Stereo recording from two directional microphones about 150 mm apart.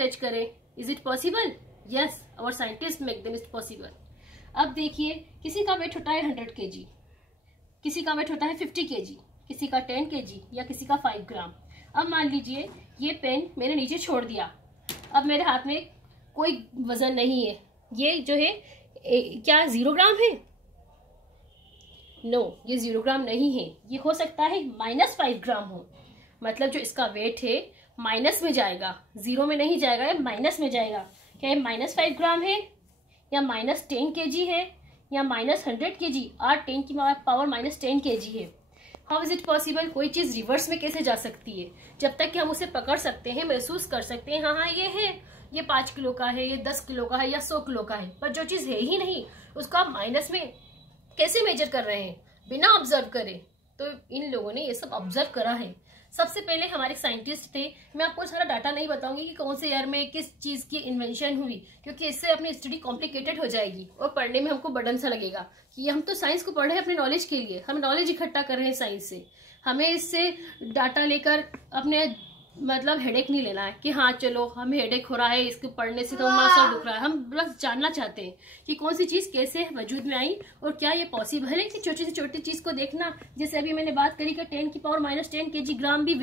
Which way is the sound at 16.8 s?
35° right (ahead or behind).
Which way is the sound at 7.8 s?
5° right (ahead or behind).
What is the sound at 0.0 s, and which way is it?
Speech, 15° right (ahead or behind).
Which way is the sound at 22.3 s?
30° right (ahead or behind).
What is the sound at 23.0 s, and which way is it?
A woman's voice, 10° right (ahead or behind).